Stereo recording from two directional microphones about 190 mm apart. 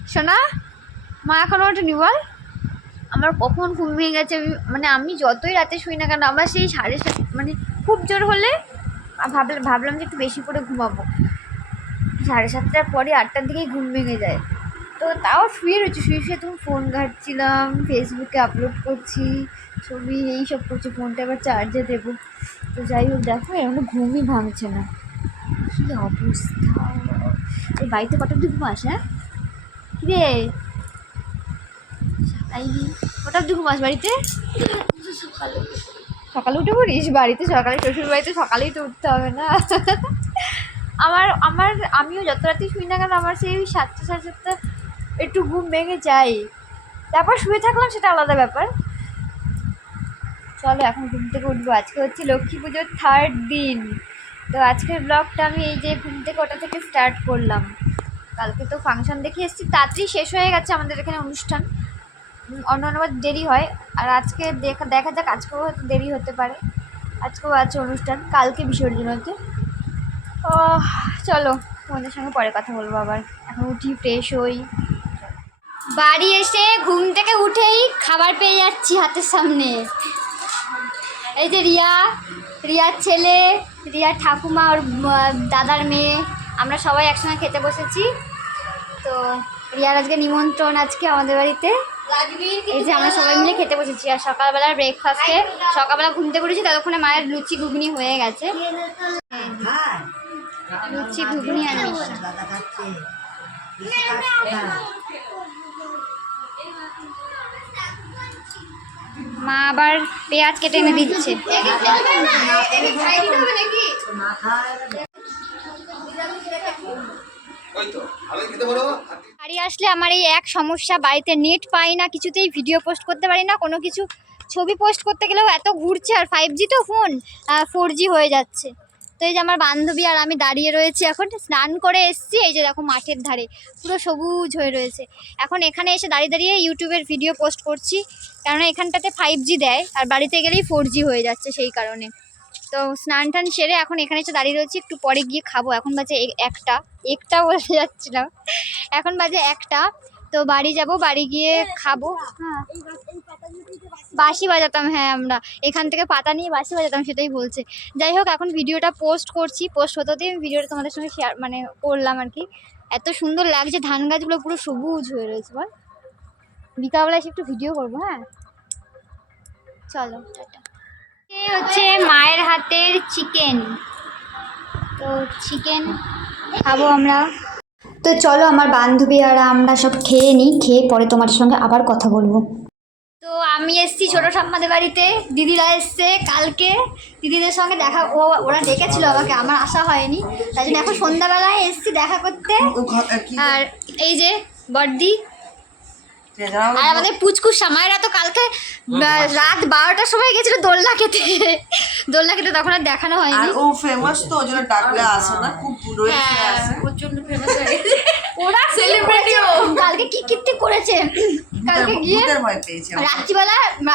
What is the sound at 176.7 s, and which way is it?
A woman's voice, 15° right (ahead or behind).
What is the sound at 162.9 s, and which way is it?
A woman's voice, 25° right (ahead or behind).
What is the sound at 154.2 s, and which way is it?
A woman's voice, centre (ahead or behind).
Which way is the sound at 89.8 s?
15° right (ahead or behind).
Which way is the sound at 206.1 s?
25° left (ahead or behind).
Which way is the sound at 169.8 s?
10° right (ahead or behind).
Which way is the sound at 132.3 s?
25° right (ahead or behind).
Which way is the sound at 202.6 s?
10° right (ahead or behind).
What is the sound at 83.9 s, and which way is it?
A woman's voice, 10° right (ahead or behind).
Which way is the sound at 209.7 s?
15° right (ahead or behind).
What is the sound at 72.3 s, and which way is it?
Child singing, centre (ahead or behind).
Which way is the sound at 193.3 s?
20° left (ahead or behind).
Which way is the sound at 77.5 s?
20° right (ahead or behind).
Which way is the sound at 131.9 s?
10° right (ahead or behind).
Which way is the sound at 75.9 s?
Centre (ahead or behind).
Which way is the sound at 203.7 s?
5° right (ahead or behind).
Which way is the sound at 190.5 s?
15° right (ahead or behind).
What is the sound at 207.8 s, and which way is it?
A woman's voice, 20° left (ahead or behind).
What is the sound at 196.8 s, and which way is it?
A woman's voice, 20° left (ahead or behind).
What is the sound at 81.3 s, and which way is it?
Child singing, 25° right (ahead or behind).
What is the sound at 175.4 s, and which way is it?
Female singing, 5° right (ahead or behind).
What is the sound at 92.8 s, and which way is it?
Child singing, 35° right (ahead or behind).